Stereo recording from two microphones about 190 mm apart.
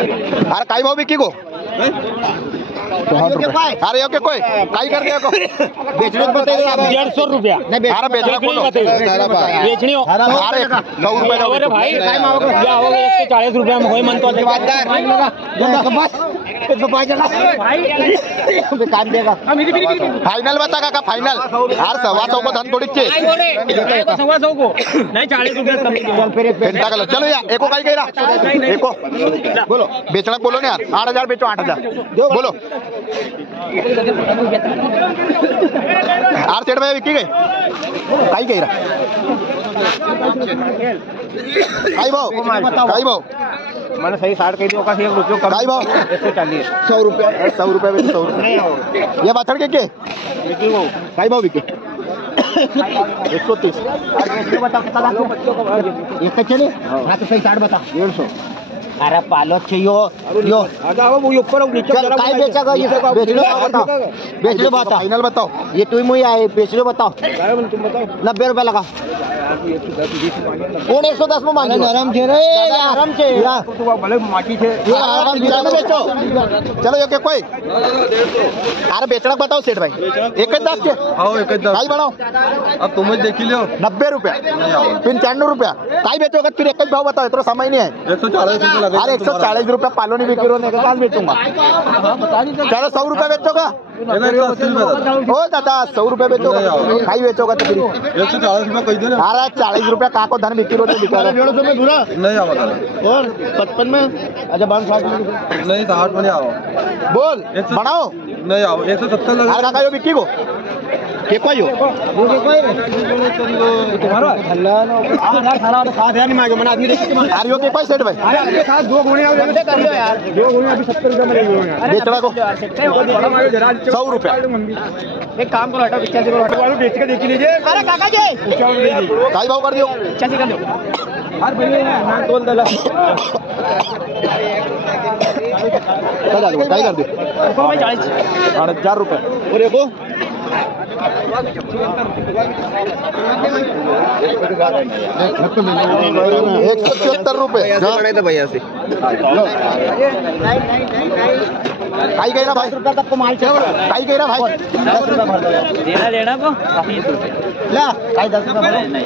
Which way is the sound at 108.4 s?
Centre (ahead or behind).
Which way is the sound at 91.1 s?
60° left (ahead or behind).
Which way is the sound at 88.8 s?
15° right (ahead or behind).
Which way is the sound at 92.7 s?
10° right (ahead or behind).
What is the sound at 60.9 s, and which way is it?
A man's voice, 40° right (ahead or behind).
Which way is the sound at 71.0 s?
25° left (ahead or behind).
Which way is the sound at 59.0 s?
35° left (ahead or behind).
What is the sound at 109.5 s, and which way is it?
A man's voice, 20° right (ahead or behind).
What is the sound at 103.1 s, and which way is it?
Speech, 40° left (ahead or behind).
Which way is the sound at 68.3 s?
20° left (ahead or behind).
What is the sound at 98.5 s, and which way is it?
A man's voice, 40° right (ahead or behind).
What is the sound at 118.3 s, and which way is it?
Speech, 60° right (ahead or behind).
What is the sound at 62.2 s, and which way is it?
Speech, 25° left (ahead or behind).